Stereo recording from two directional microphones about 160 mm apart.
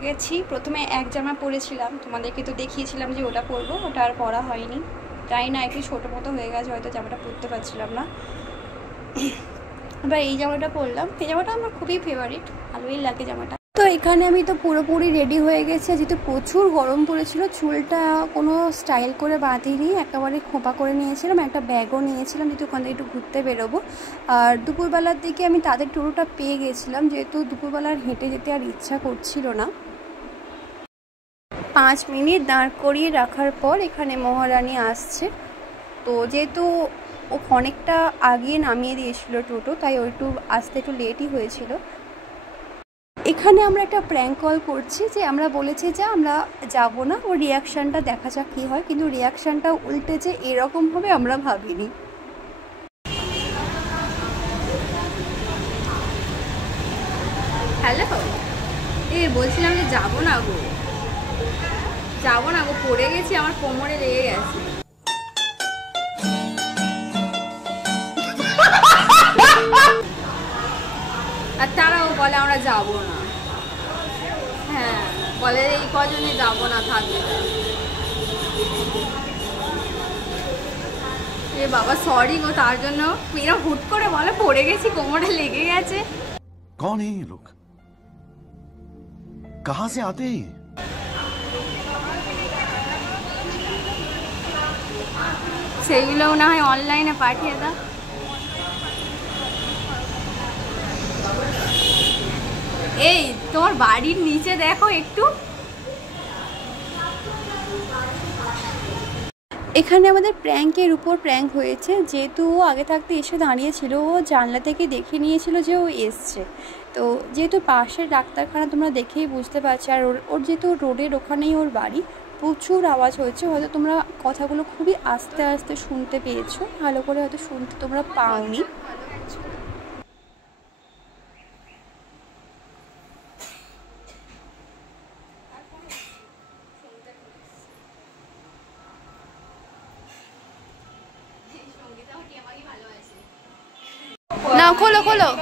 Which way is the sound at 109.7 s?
55° right (ahead or behind).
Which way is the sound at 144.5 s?
Centre (ahead or behind).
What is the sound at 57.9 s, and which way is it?
Vehicle, 10° left (ahead or behind).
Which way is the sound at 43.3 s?
25° right (ahead or behind).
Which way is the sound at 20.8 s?
20° right (ahead or behind).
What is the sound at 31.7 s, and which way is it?
A woman's voice, 20° right (ahead or behind).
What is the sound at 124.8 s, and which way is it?
A woman's voice, 35° right (ahead or behind).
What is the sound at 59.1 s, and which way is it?
Speech, 5° left (ahead or behind).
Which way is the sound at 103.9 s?
5° left (ahead or behind).